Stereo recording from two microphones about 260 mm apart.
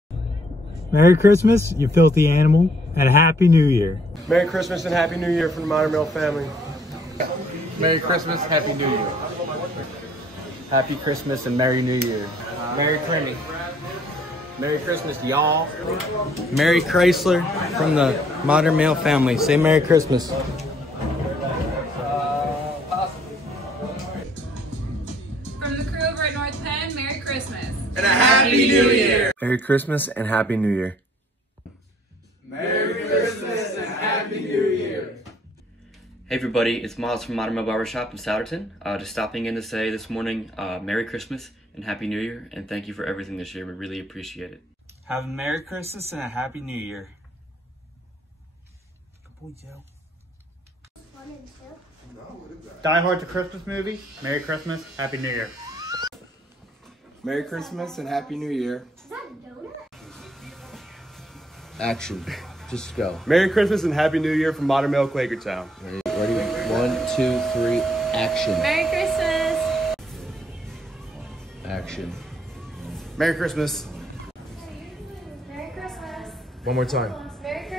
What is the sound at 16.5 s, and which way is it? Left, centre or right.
Speech, centre.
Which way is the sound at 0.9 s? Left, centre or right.
Left.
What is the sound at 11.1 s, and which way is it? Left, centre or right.
Speech, centre.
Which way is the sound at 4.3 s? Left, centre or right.
Centre.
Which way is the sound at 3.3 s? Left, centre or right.
Centre.